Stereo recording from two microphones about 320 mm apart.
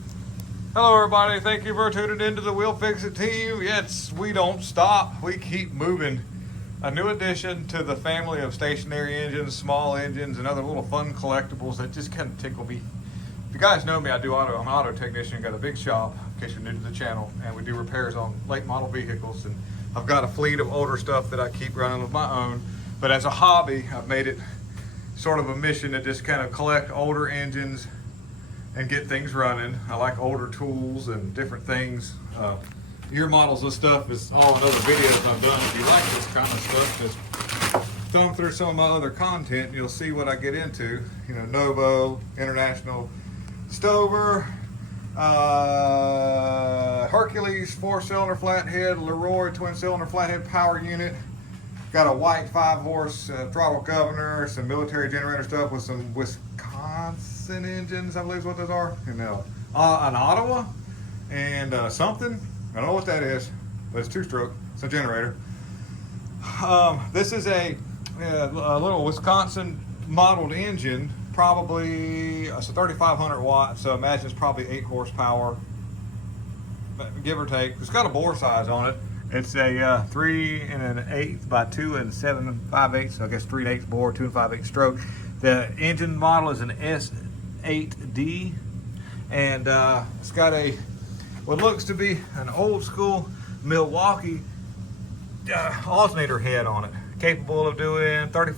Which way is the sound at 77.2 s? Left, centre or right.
Centre.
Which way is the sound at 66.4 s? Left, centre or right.
Centre.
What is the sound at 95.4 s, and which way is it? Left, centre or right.
Speech, centre.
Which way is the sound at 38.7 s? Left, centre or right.
Left.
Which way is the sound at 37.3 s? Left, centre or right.
Centre.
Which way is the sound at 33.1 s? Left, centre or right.
Centre.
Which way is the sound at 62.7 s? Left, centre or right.
Centre.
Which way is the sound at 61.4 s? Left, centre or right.
Left.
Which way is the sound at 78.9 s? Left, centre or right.
Centre.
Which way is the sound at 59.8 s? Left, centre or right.
Centre.